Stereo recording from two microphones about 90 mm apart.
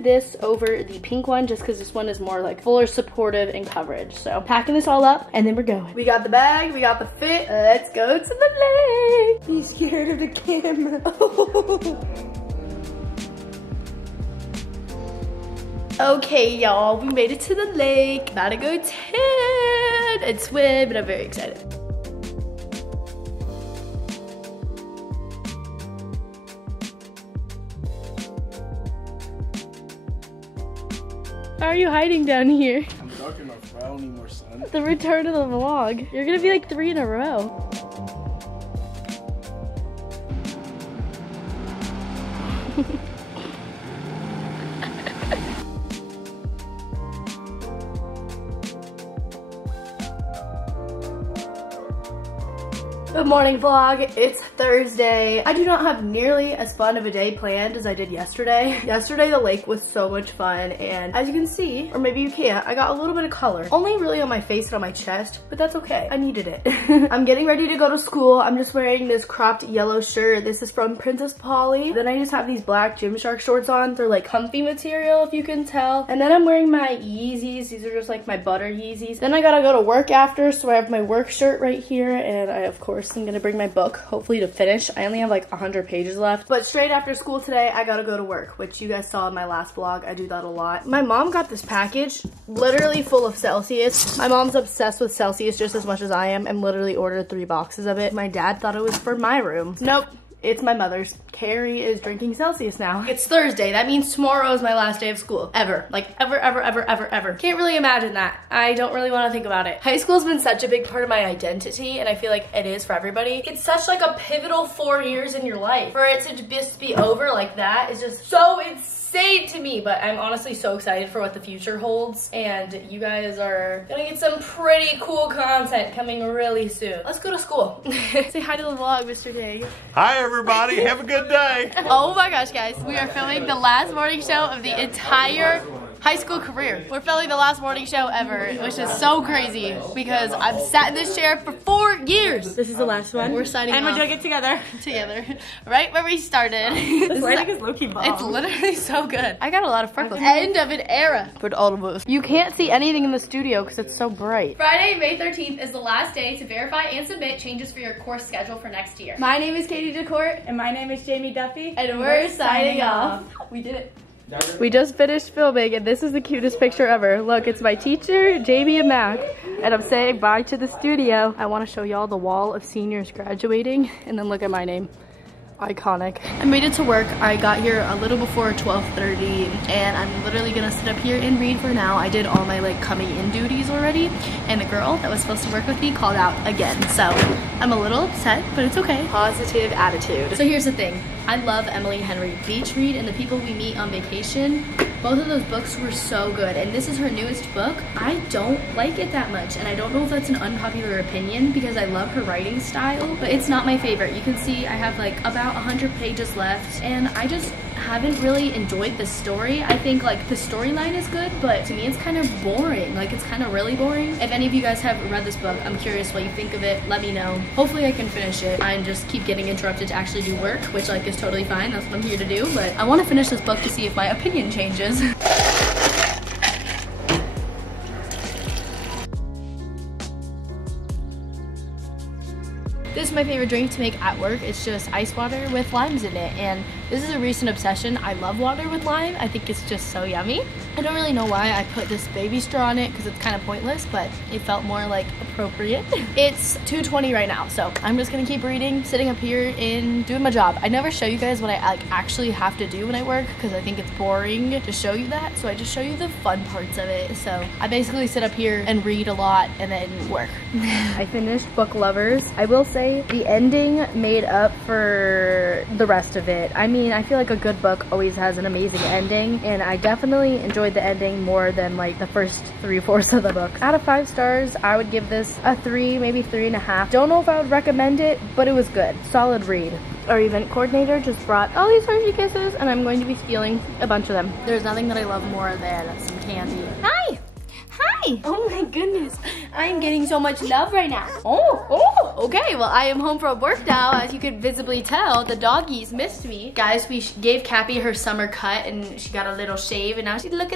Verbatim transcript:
this over the pink one just because this one is more like fuller supportive and coverage. So packing this all up and then we're going. We got the bag, we got the fit. Uh, let's go to the lake. Be scared of the camera. Okay, y'all, we made it to the lake. About to go tan and swim, and I'm very excited. How are you hiding down here? I'm dark enough, bro. I don't need more sun. The return of the vlog. You're gonna be like three in a row. Good morning vlog, it's Thursday. I do not have nearly as fun of a day planned as I did yesterday. Yesterday the lake was so much fun, and as you can see, or maybe you can't, I got a little bit of color. Only really on my face and on my chest, but that's okay. I needed it. I'm getting ready to go to school. I'm just wearing this cropped yellow shirt. This is from Princess Polly. Then I just have these black Gymshark shorts on. They're like comfy material if you can tell. And then I'm wearing my Yeezys. These are just like my butter Yeezys. Then I gotta go to work after, so I have my work shirt right here, and I of course I'm gonna bring my book, hopefully to finish. I only have like one hundred pages left. But straight after school today, I gotta go to work, which you guys saw in my last vlog. I do that a lot. My mom got this package literally full of Celsius. My mom's obsessed with Celsius just as much as I am, and literally ordered three boxes of it. My dad thought it was for my room. Nope. It's my mother's. Carrie is drinking Celsius now. It's Thursday. That means tomorrow is my last day of school. Ever. Like, ever, ever, ever, ever, ever. Can't really imagine that. I don't really want to think about it. High school's been such a big part of my identity, and I feel like it is for everybody. It's such like a pivotal four years in your life. For it to just be over like that is just so insane. Insane to me, but I'm honestly so excited for what the future holds, and you guys are gonna get some pretty cool content coming really soon. Let's go to school. Say hi to the vlog, Mister King. Hi everybody, have a good day. Oh my gosh guys, we are filming the last morning show of the entire high school career. We're filming the last morning show ever, which is so crazy because I've sat in this chair for four years. This is the last one. We're signing and off. And we're doing it together. Together. Right where we started. This lighting is low-key bomb. It's literally so good. I got a lot of freckles. End of an era for all of us. You can't see anything in the studio because it's so bright. Friday, May thirteenth is the last day to verify and submit changes for your course schedule for next year. My name is Katie DeCourt. And my name is Jamie Duffy. And we're, we're signing off. off. We did it. We just finished filming and this is the cutest picture ever. Look, it's my teacher, Jamie and Mac, and I'm saying bye to the studio. I want to show y'all the wall of seniors graduating and then look at my name. Iconic. I made it to work. I got here a little before twelve thirty and I'm literally gonna sit up here and read for now. I did all my like coming in duties already and the girl that was supposed to work with me called out again. So I'm a little upset, but it's okay. Positive attitude. So here's the thing. I love Emily Henry. Beach Read and The People We Meet on Vacation. Both of those books were so good, and this is her newest book. I don't like it that much, and I don't know if that's an unpopular opinion because I love her writing style, but it's not my favorite. You can see I have like about one hundred pages left, and I just haven't really enjoyed the story. I think like the storyline is good, but to me it's kind of boring. Like it's kind of really boring. If any of you guys have read this book, I'm curious what you think of it. Let me know. Hopefully I can finish it. I just keep getting interrupted to actually do work, which like is totally fine. That's what I'm here to do, but I want to finish this book to see if my opinion changes. This is my favorite drink to make at work. It's just ice water with limes in it, and this is a recent obsession. I love water with lime. I think it's just so yummy. I don't really know why I put this baby straw in it because it's kind of pointless, but it felt more like appropriate. It's two twenty right now, so I'm just gonna keep reading, sitting up here and doing my job. I never show you guys what I like actually have to do when I work because I think it's boring to show you that, so I just show you the fun parts of it. So I basically sit up here and read a lot and then work. I finished Book Lovers. I will say the ending made up for the rest of it. I mean, I feel like a good book always has an amazing ending, and I definitely enjoyed the ending more than like the first three-fourths of the book. Out of five stars, I would give this a three, maybe three and a half. Don't know if I would recommend it, but it was good. Solid read. Our event coordinator just brought all these Hershey Kisses, and I'm going to be stealing a bunch of them. There's nothing that I love more than some candy. Hi! Hi! Oh my goodness, I am getting so much love right now. Oh, oh, okay, well I am home from work now. As you can visibly tell, the doggies missed me. Guys, we gave Cappy her summer cut and she got a little shave and now she's looking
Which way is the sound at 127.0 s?
20° left (ahead or behind).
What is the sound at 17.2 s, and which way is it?
A woman's voice, 5° left (ahead or behind).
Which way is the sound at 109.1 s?
10° left (ahead or behind).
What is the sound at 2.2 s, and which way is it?
Speech, centre (ahead or behind).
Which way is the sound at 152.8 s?
20° left (ahead or behind).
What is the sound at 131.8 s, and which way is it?
A woman's voice, 20° left (ahead or behind).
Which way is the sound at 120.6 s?
20° right (ahead or behind).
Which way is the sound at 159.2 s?
20° left (ahead or behind).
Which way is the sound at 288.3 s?
20° left (ahead or behind).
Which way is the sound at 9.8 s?
30° left (ahead or behind).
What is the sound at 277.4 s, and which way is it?
A woman's voice, 20° left (ahead or behind).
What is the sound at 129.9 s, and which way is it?
A woman's voice, 5° right (ahead or behind).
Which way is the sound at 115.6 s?
25° left (ahead or behind).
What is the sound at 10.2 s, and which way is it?
A woman's voice, 25° left (ahead or behind).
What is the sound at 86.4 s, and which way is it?
A woman's voice, 20° left (ahead or behind).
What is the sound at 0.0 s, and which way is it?
A woman's voice, 15° left (ahead or behind).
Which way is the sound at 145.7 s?
Centre (ahead or behind).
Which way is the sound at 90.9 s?
15° left (ahead or behind).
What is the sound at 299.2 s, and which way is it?
A woman's voice, 15° left (ahead or behind).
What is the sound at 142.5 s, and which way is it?
A woman's voice, 20° left (ahead or behind).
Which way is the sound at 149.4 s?
15° left (ahead or behind).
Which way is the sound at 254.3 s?
10° left (ahead or behind).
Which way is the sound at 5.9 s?
25° left (ahead or behind).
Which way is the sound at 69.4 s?
25° left (ahead or behind).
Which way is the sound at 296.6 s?
20° left (ahead or behind).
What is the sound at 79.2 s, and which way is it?
Speech, 20° right (ahead or behind).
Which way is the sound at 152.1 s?
20° right (ahead or behind).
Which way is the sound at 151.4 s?
5° left (ahead or behind).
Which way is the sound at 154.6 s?
20° right (ahead or behind).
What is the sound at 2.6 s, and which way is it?
A woman's voice, 20° left (ahead or behind).